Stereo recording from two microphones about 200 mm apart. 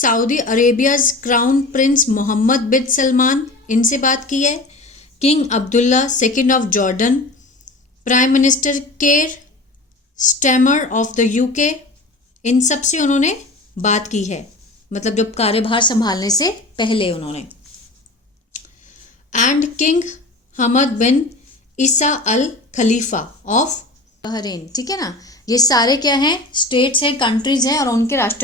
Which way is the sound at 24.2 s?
20° left (ahead or behind).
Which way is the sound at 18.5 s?
35° left (ahead or behind).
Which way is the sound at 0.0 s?
40° left (ahead or behind).